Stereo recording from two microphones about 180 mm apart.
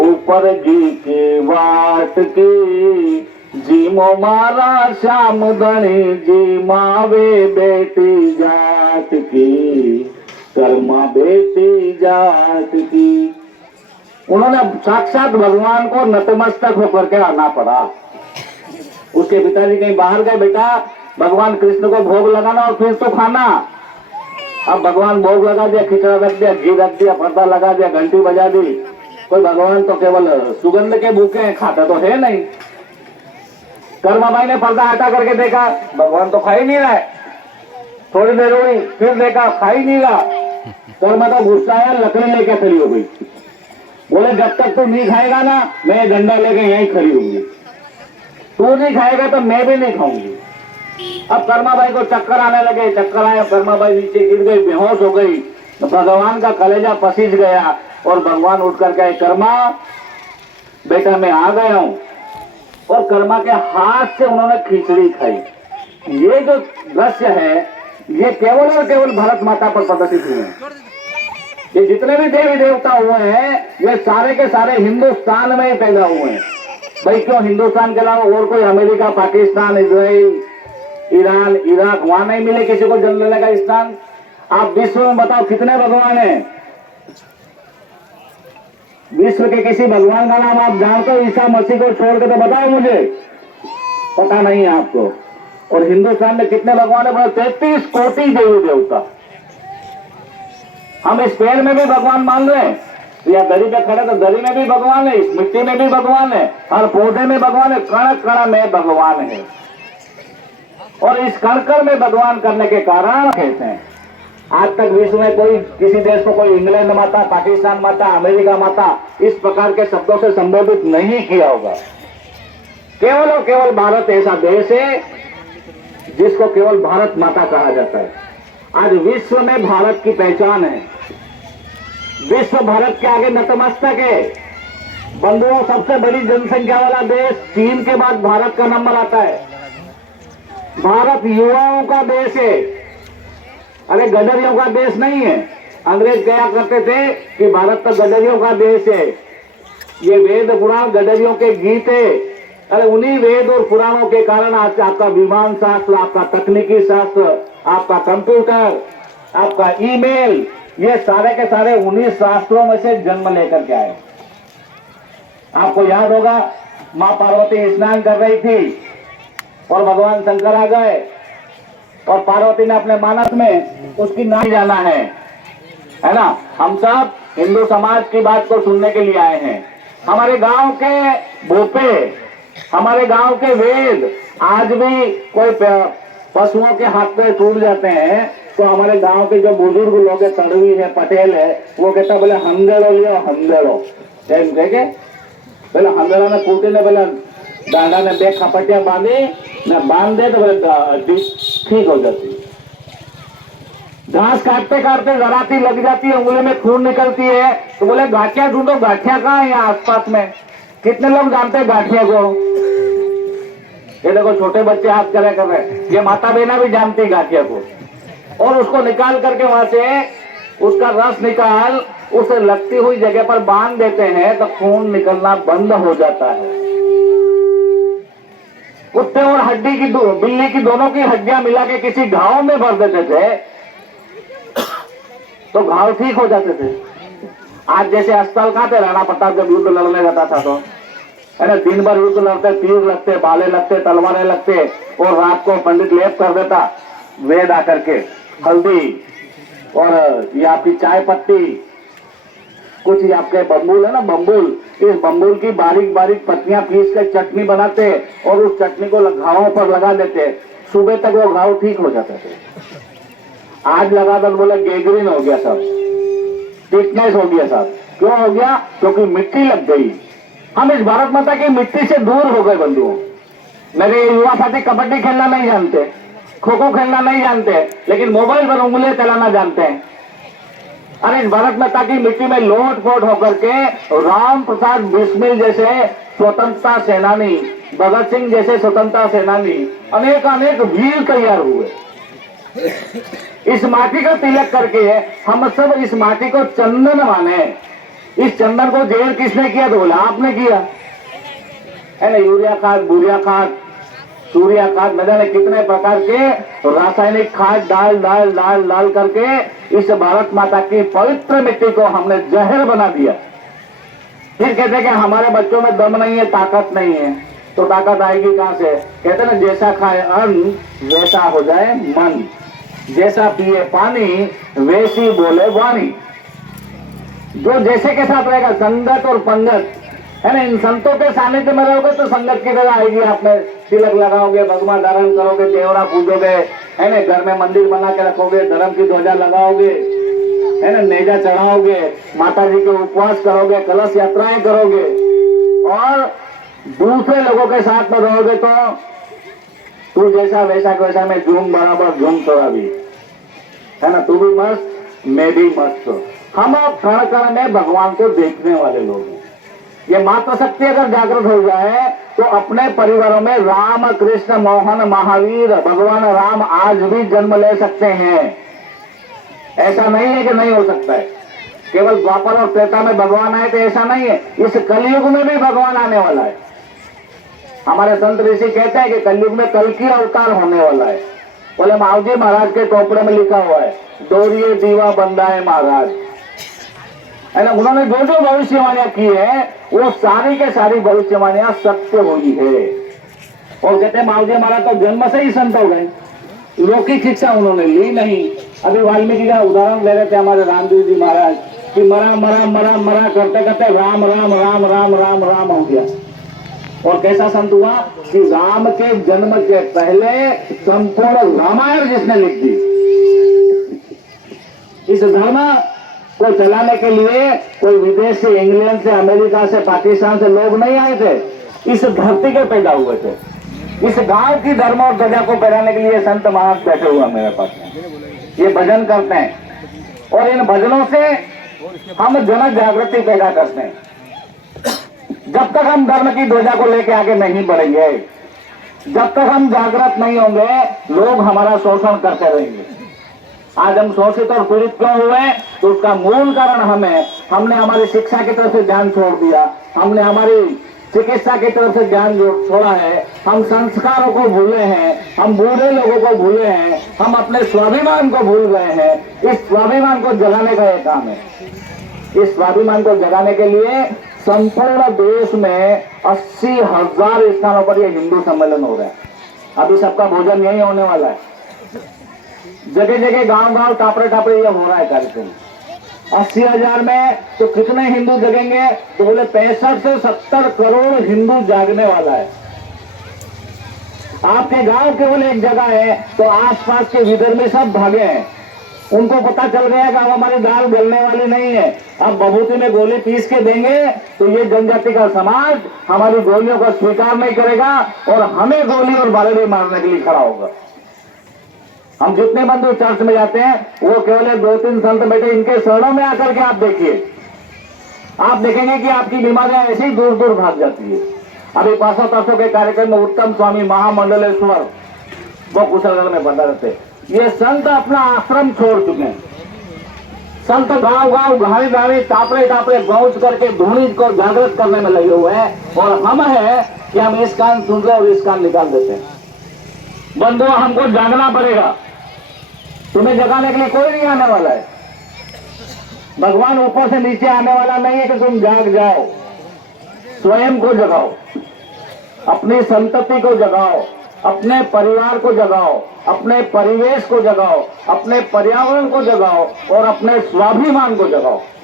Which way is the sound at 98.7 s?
25° right (ahead or behind).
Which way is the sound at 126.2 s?
60° right (ahead or behind).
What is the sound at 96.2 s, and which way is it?
Speech, 60° right (ahead or behind).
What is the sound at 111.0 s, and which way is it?
A man's voice, 20° right (ahead or behind).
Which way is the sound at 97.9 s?
40° right (ahead or behind).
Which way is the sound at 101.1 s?
10° right (ahead or behind).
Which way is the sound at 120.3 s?
30° right (ahead or behind).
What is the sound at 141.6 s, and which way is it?
A man's voice, 60° right (ahead or behind).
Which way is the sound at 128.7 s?
70° right (ahead or behind).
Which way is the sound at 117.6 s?
45° right (ahead or behind).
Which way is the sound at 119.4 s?
50° right (ahead or behind).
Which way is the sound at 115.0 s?
60° right (ahead or behind).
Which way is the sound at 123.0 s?
15° right (ahead or behind).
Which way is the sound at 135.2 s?
50° right (ahead or behind).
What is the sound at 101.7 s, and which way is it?
A man's voice, 30° right (ahead or behind).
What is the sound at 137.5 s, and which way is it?
A man's voice, 75° right (ahead or behind).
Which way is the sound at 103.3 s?
20° right (ahead or behind).